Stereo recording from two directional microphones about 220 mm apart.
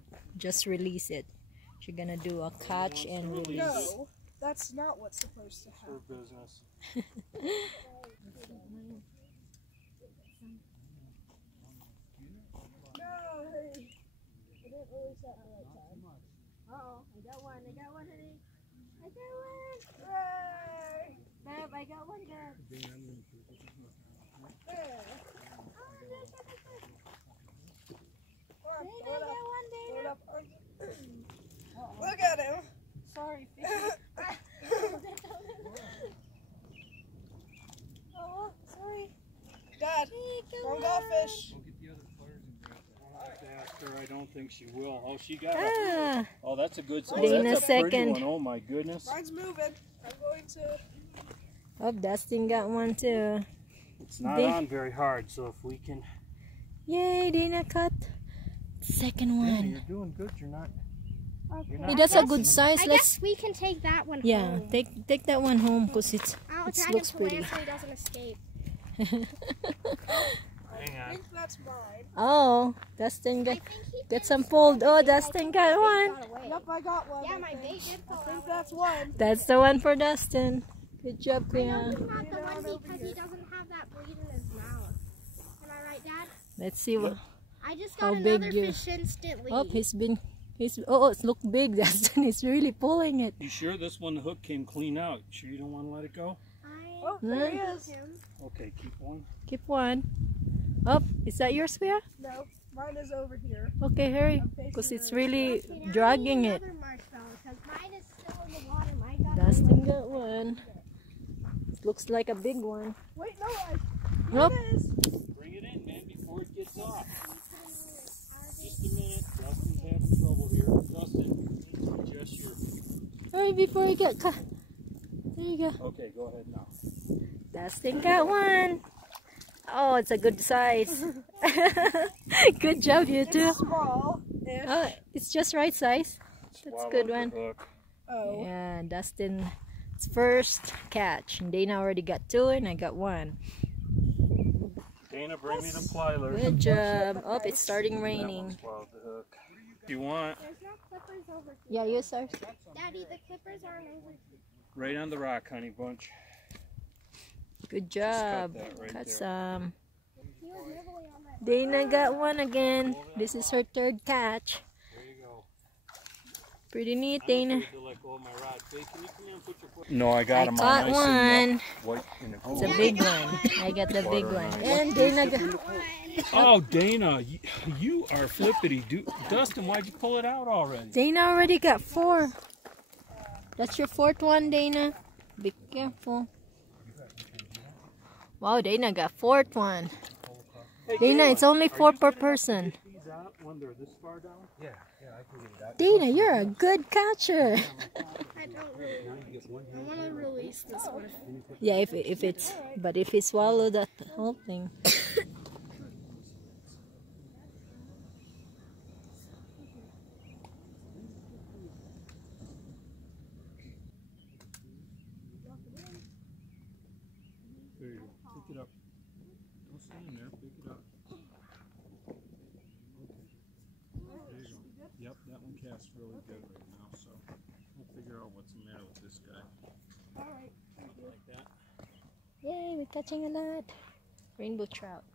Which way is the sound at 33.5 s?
35° left (ahead or behind).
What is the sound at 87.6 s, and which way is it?
A woman's voice, 55° right (ahead or behind).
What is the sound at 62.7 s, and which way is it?
Speech, 40° right (ahead or behind).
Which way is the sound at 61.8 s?
20° right (ahead or behind).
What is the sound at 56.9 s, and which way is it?
Speech, 10° right (ahead or behind).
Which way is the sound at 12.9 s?
20° left (ahead or behind).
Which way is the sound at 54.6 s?
5° left (ahead or behind).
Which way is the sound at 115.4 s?
40° right (ahead or behind).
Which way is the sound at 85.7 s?
55° right (ahead or behind).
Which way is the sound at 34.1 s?
15° left (ahead or behind).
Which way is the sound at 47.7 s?
5° right (ahead or behind).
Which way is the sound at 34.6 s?
35° left (ahead or behind).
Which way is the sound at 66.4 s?
50° right (ahead or behind).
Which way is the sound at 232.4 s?
20° left (ahead or behind).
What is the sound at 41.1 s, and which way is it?
Child singing, 35° left (ahead or behind).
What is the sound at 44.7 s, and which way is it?
Speech, 40° right (ahead or behind).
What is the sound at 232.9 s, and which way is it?
Speech, 15° left (ahead or behind).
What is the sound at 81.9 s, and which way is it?
A woman's voice, 55° right (ahead or behind).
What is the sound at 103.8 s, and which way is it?
Speech, 5° right (ahead or behind).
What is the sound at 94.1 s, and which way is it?
Speech, 30° right (ahead or behind).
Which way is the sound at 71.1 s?
25° left (ahead or behind).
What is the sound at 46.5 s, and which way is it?
Speech, 25° right (ahead or behind).